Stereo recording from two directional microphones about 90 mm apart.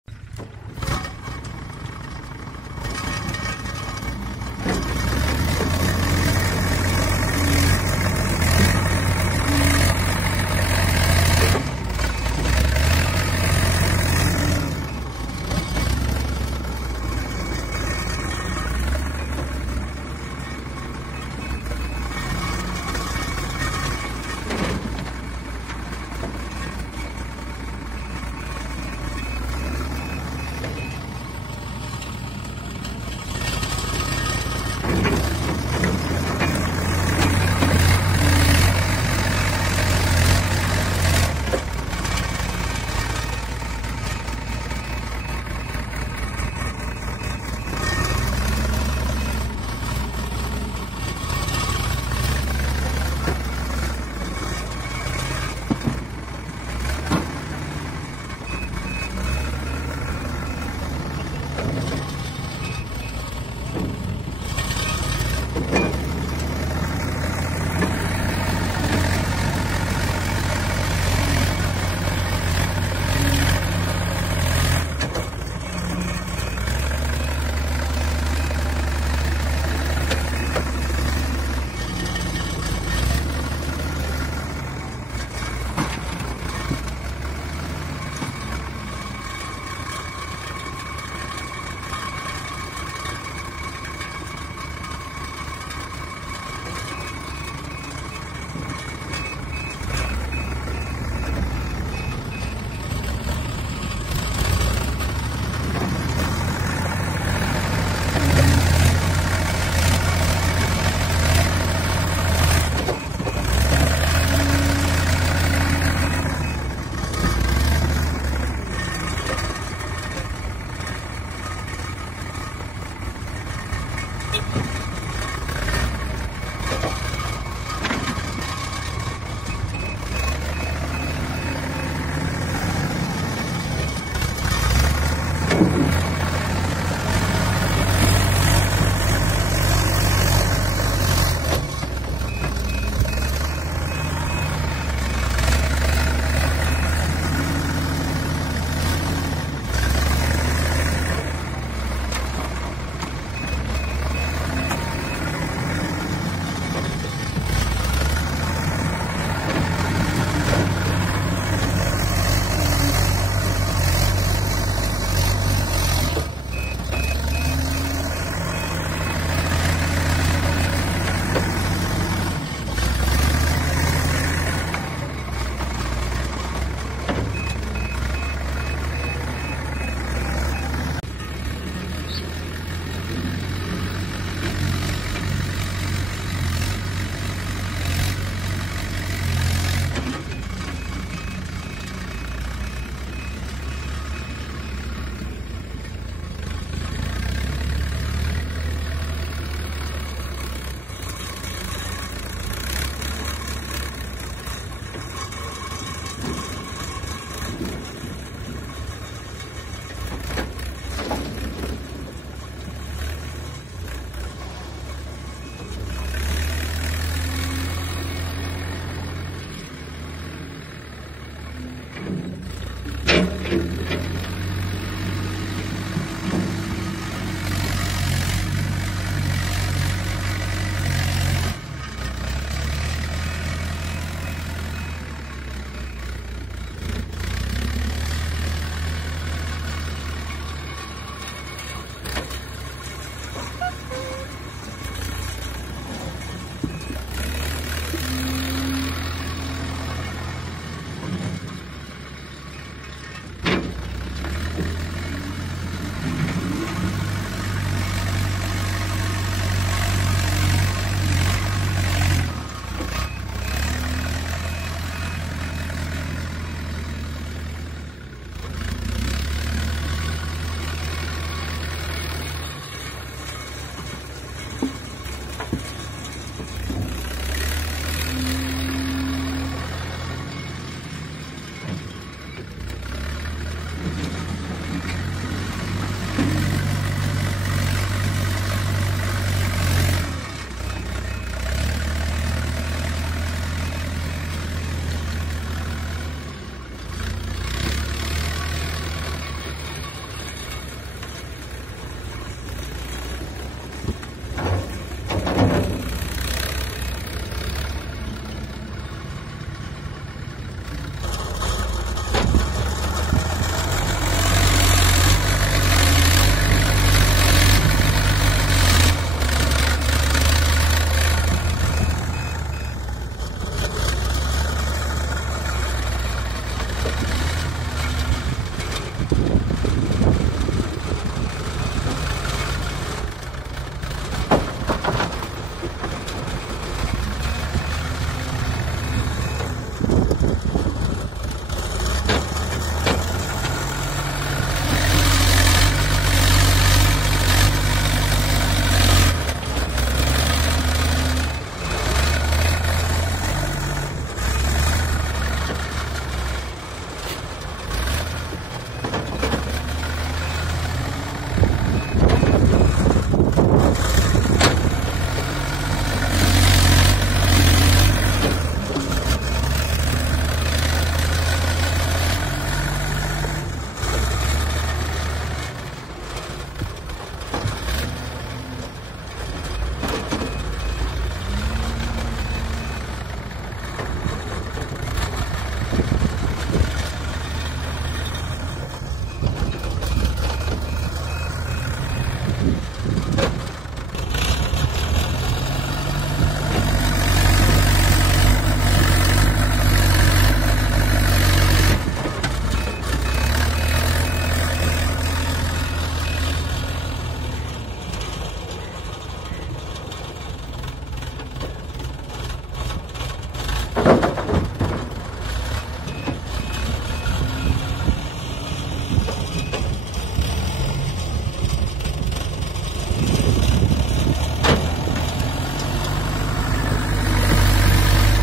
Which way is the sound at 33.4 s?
70° left (ahead or behind).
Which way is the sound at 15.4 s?
45° left (ahead or behind).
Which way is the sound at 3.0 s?
40° left (ahead or behind).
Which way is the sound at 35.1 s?
45° left (ahead or behind).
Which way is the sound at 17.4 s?
30° left (ahead or behind).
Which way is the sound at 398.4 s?
20° left (ahead or behind).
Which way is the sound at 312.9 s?
40° left (ahead or behind).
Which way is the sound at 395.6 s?
70° left (ahead or behind).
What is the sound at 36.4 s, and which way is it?
Vehicle, 25° left (ahead or behind).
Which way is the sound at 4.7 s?
40° left (ahead or behind).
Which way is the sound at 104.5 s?
65° left (ahead or behind).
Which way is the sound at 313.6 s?
25° left (ahead or behind).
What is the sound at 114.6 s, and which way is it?
Vehicle, centre (ahead or behind).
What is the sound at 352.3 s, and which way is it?
Vehicle, 15° left (ahead or behind).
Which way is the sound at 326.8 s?
Centre (ahead or behind).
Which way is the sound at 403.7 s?
15° left (ahead or behind).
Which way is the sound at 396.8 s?
40° left (ahead or behind).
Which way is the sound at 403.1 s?
5° left (ahead or behind).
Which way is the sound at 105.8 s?
40° left (ahead or behind).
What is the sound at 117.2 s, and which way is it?
Vehicle, 40° left (ahead or behind).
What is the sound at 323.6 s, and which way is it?
Vehicle, 50° left (ahead or behind).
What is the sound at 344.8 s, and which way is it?
Vehicle, 5° left (ahead or behind).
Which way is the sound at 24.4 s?
Centre (ahead or behind).